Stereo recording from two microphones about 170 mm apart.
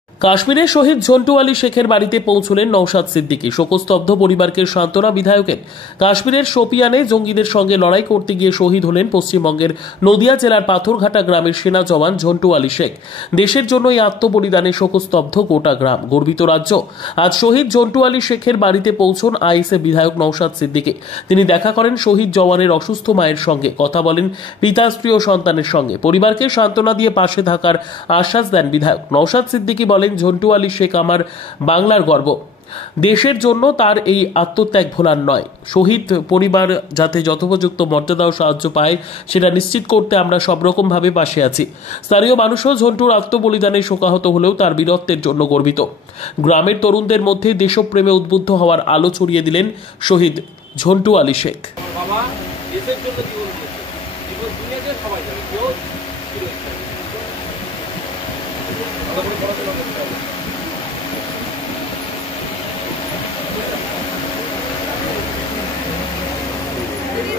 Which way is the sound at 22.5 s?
35° left (ahead or behind).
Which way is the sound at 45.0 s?
35° left (ahead or behind).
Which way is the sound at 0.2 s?
30° left (ahead or behind).